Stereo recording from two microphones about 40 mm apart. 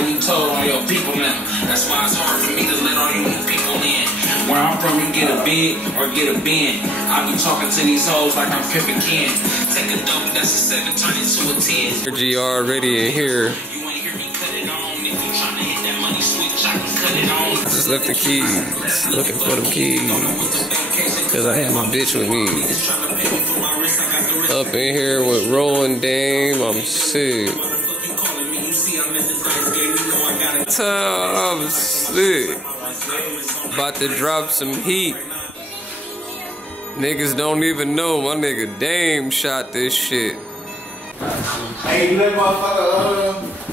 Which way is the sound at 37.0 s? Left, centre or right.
Centre.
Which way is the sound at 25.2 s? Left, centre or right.
Right.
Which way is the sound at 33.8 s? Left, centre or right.
Centre.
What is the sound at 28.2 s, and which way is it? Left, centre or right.
Music, right.